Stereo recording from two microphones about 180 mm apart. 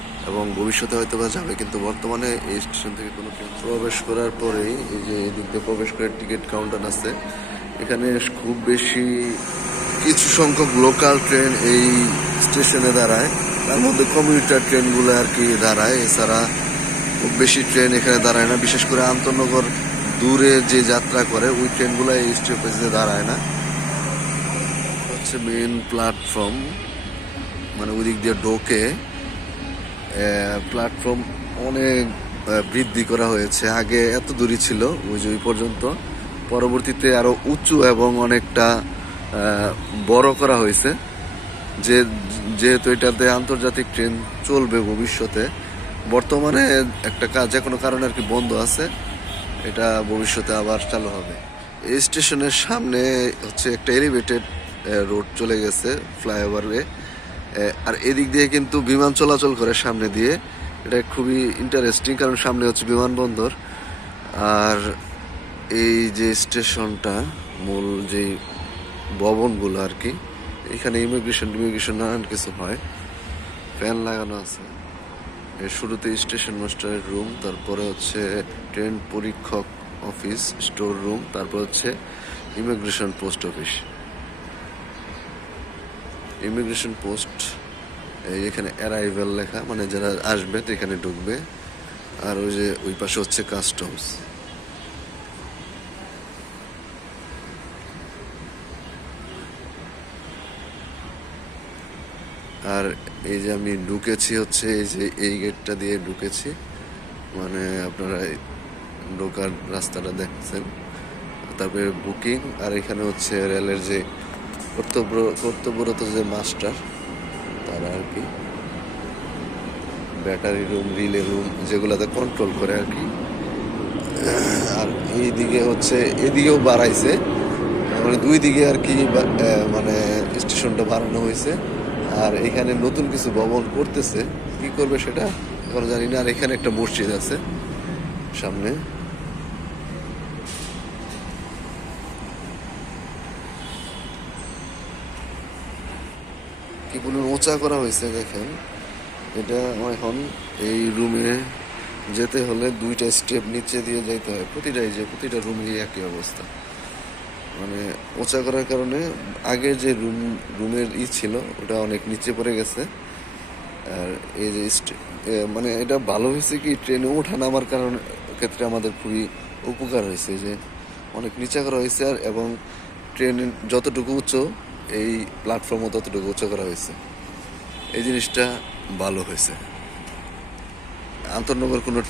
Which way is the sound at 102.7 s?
Centre (ahead or behind).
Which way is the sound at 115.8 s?
Centre (ahead or behind).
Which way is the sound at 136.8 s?
Centre (ahead or behind).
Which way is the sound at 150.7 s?
10° left (ahead or behind).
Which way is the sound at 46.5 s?
Centre (ahead or behind).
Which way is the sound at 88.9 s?
10° left (ahead or behind).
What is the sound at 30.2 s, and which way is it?
Speech, 20° left (ahead or behind).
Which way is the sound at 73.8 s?
10° left (ahead or behind).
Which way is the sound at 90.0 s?
Centre (ahead or behind).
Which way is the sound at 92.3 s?
Centre (ahead or behind).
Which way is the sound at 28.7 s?
Centre (ahead or behind).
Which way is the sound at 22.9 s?
15° left (ahead or behind).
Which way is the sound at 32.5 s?
15° left (ahead or behind).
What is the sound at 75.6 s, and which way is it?
Speech, 10° left (ahead or behind).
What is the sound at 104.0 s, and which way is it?
Speech, centre (ahead or behind).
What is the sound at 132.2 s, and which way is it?
Speech, 5° right (ahead or behind).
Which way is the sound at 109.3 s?
Centre (ahead or behind).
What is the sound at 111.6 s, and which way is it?
Speech, 5° left (ahead or behind).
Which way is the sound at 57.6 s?
5° left (ahead or behind).